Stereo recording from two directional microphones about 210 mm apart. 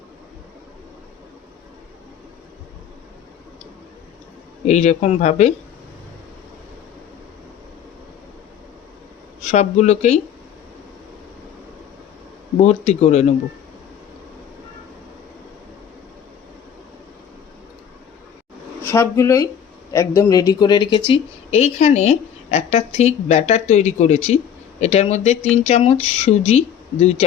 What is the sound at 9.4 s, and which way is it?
Speech, 35° left (ahead or behind).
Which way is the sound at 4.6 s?
35° left (ahead or behind).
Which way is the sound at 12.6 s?
30° left (ahead or behind).